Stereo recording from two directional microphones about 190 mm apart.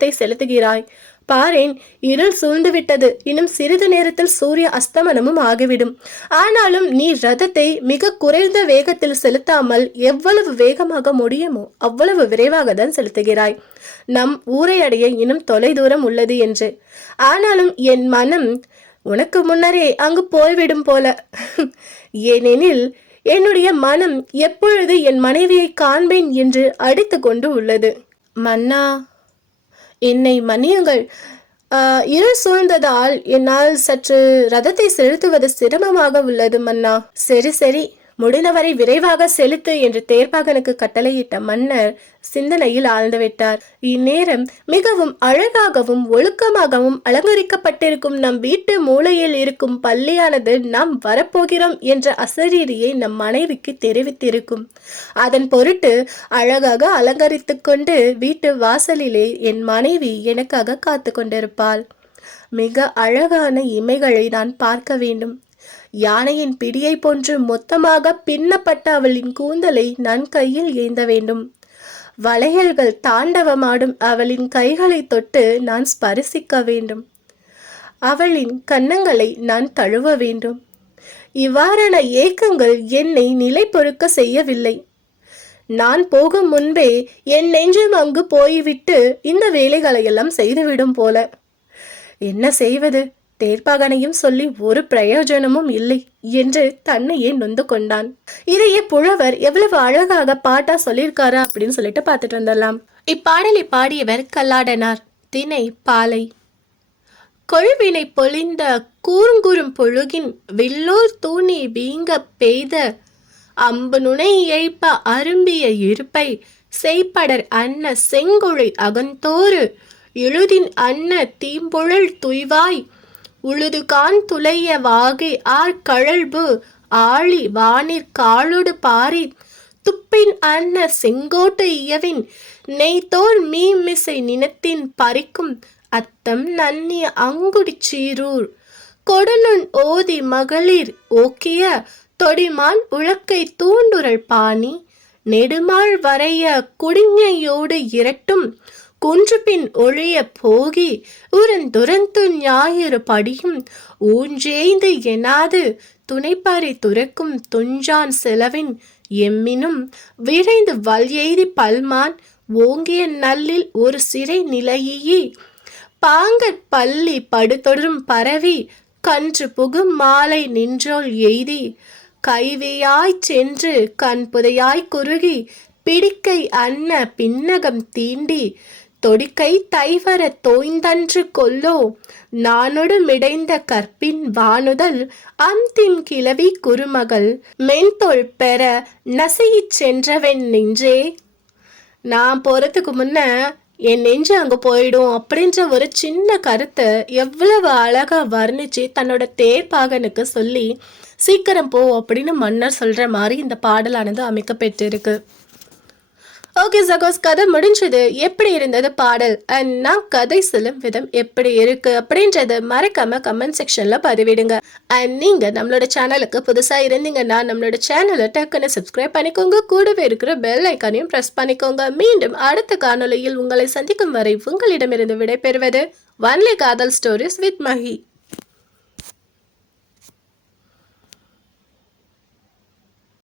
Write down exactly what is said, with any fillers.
கவனத்தை செலுத்துகிறாய். பாரேன், இருள் சூழ்ந்து விட்டது. இன்னும் சிறிது நேரத்தில் சூரிய அஸ்தமனமும் ஆகிவிடும். ஆனாலும் நீ ரதத்தை மிக குறைந்த வேகத்தில் செலுத்தாமல் எவ்வளவு வேகமாக முடியுமோ அவ்வளவு விரைவாக தான் செலுத்துகிறாய். நம் ஊரை அடைய இன்னும் தொலை தூரம் உள்ளது என்று. ஆனாலும் என் மனம் உனக்கு முன்னரே அங்கு போய்விடும் போல. ஏனெனில் என்னுடைய மனம் எப்பொழுது என் மனைவியை காண்பேன் என்று அடித்து கொண்டு உள்ளது. மன்னா, என்னை மன்னியுங்கள். இருள் சூழ்ந்ததால் என்னால் சற்று ரதத்தை செலுத்துவது சிரமமாக உள்ளது மன்னா. சரி சரி, முடிந்தவரை விரைவாக செலுத்து என்று தேர்ப்பாகனுக்கு கட்டளையிட்ட மன்னர் சிந்தனையில் ஆழ்ந்துவிட்டார். இந்நேரம் மிகவும் அழகாகவும் ஒழுக்கமாகவும் அலங்கரிக்கப்பட்டிருக்கும் நம் வீட்டு மூலையில் இருக்கும் பள்ளியானது நாம் வரப்போகிறோம் என்ற அசரீரியை நம் மனைவிக்கு தெரிவித்திருக்கும். அதன் பொருட்டு அழகாக அலங்கரித்து கொண்டு வீட்டு வாசலிலே என் மனைவி எனக்காக காத்து கொண்டிருப்பாள். மிக அழகான இமைகளை நான் பார்க்க வேண்டும். யானையின் பிடியை போன்று மொத்தமாக பின்னப்பட்ட அவளின் கூந்தலை நான் கையில் ஏந்த வேண்டும். வளையல்கள் தாண்டவமாடும் அவளின் கைகளை தொட்டு நான் ஸ்பரிசிக்க வேண்டும். அவளின் கன்னங்களை நான் தழுவ வேண்டும். இவ்வாறான ஏக்கங்கள் என்னை நிலை பொறுக்க செய்யவில்லை. நான் போகும் முன்பே என் நெஞ்சம் அங்கு போய்விட்டு இந்த வேலைகளை எல்லாம் செய்துவிடும் போல. என்ன செய்வது? தேர்ப்பாகனையும் சொல்லி ஒரு பிரயோஜனமும் இல்லை என்று தன்னையே நொந்து கொண்டான். இதையே புலவர் எவ்வளவு அழகாக பாட்டா சொல்லியிருக்காரு அப்படின்னு சொல்லிட்டு பார்த்துட்டு வந்துடலாம். இப்பாடலை பாடியவர் கல்லாடனார். திணை பாலை. கொள்வினை பொழிந்த கூர்ங்குறும் பொழுகின் வில்லோர் தூணி வீங்க பெய்த அம்பு நுனை ஏய்ப்ப அரும்பிய இருப்பை செய்படர் அன்ன செங்குழை அகந்தோறு இழுதின் அன்ன தீம்பொழல் துய்வாய் உழுதுகான் துளைய வாகை ஆர் கழல்பு ஆழி வானிற் காலொடு பாரி துப்பின் அன்ன செங்கோட்டு இயவின் நெய்தோர் மீமிசை நினத்தின் பறிக்கும் அத்தம் நன்னிய அங்குடி சீரூர் கொடுநுண் ஓதி மகளிர் ஓக்கிய தொடிமான் உலக்கை தூண்டுரல் பாணி நெடுமாள் வரைய குடிஞையோடு இரட்டும் குன்றுபின் ஒழிய போகி உரந்துரந்து ஞாயிறு படியும் ஊஞ்சேய்ந்து எனாது துணைப்பறி துறக்கும் துஞ்சான் செலவின் எம்மினும் விரைந்து வல்எய்தி பல்மான் ஓங்கிய நல்லில் ஒரு சிறை நிலையே பாங்கற் பள்ளி படுதொடரும் பரவி கன்று புகும் மாலை நின்றோல் எய்தி கைவியாய்ச் சென்று கண் புதையாய் குறுகி பிடிக்கை அன்ன பின்னகம் தீண்டி தொடிக்கை தைவர தோய்ந்தன்று கொல்லோ நானொடு மிடைந்த கற்பின் வானுதல் அம்தின் கிளவி குறுமகள் மென்தொல் பெற நசையிச் சென்றவன் நெஞ்சே. நான் போறதுக்கு முன்ன என் நெஞ்சு அங்க போயிடும் அப்படின்ற ஒரு சின்ன கருத்தை எவ்வளவு அழகா வர்ணிச்சு தன்னோட தேர்ப்பாகனுக்கு சொல்லி சீக்கிரம் போ அப்படின்னு மன்னர் சொல்ற மாதிரி இந்த பாடலானது அமைக்கப்பட்டிருக்கு. ஓகே சகோஸ், கதை முடிஞ்சது. எப்படி இருந்தது பாடல் அண்ணா கதை சொல்லும் விதம் எப்படி இருக்கு அப்படின்றத மறக்காம கமெண்ட் செக்ஷன்ல பதிவிடுங்க. அண்ட் நீங்க நம்மளோட சேனலுக்கு புதுசா இருந்தீங்கன்னா நம்மளோட சேனலை டக்குன்னு சப்ஸ்கிரைப் பண்ணிக்கோங்க. கூடவே இருக்கிற பெல் ஐக்கானையும் பிரஸ் பண்ணிக்கோங்க. மீண்டும் அடுத்த காணொலியில் உங்களை சந்திக்கும் வரை உங்களிடமிருந்து விடைபெறுவது ஒன்லி காதல் ஸ்டோரிஸ் வித் மஹி.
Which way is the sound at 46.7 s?
10° left (ahead or behind).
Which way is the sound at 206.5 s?
Centre (ahead or behind).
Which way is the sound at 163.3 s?
5° left (ahead or behind).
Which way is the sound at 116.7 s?
5° left (ahead or behind).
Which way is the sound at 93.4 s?
15° left (ahead or behind).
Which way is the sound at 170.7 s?
5° left (ahead or behind).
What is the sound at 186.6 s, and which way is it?
Speech, 10° left (ahead or behind).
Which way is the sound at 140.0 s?
5° left (ahead or behind).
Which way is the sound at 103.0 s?
Centre (ahead or behind).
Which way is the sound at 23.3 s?
10° left (ahead or behind).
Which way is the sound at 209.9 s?
Centre (ahead or behind).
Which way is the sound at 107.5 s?
5° left (ahead or behind).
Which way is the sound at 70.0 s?
10° left (ahead or behind).